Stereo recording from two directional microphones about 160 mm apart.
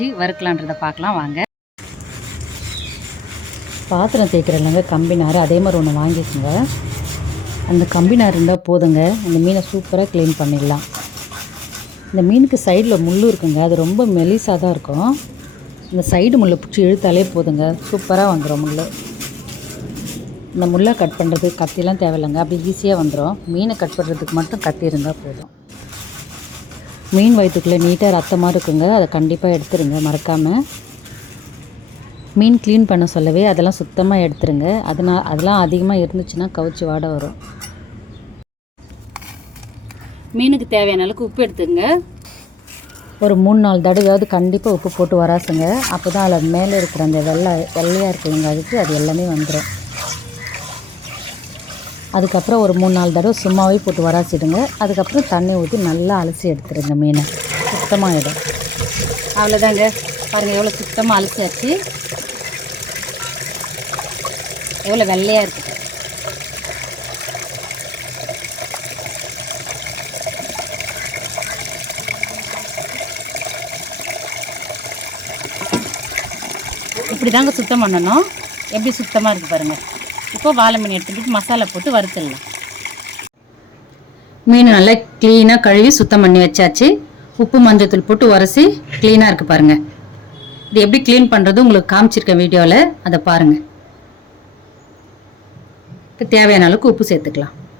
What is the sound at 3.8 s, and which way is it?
Speech, 40° left (ahead or behind).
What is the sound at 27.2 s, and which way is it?
A woman's voice, 40° left (ahead or behind).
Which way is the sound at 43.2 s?
45° left (ahead or behind).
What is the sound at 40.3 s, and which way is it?
Speech, 40° right (ahead or behind).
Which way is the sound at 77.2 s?
35° right (ahead or behind).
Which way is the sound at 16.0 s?
60° left (ahead or behind).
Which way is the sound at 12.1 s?
45° left (ahead or behind).